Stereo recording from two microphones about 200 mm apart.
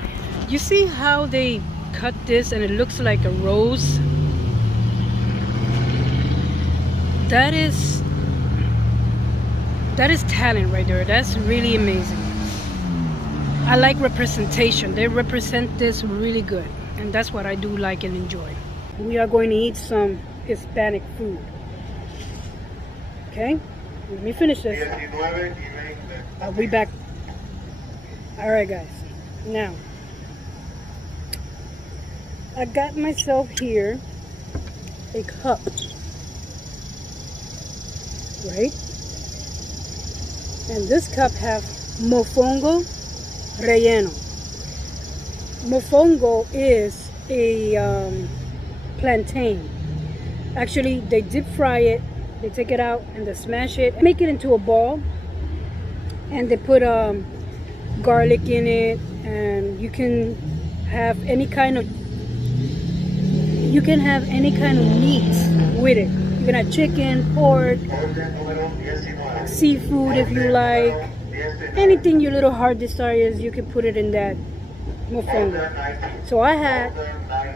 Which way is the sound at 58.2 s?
Centre (ahead or behind).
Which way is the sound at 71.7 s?
Centre (ahead or behind).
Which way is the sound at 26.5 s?
5° right (ahead or behind).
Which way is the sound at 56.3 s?
5° right (ahead or behind).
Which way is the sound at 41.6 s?
40° right (ahead or behind).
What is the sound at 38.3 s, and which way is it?
Speech, 40° right (ahead or behind).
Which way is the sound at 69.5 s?
5° right (ahead or behind).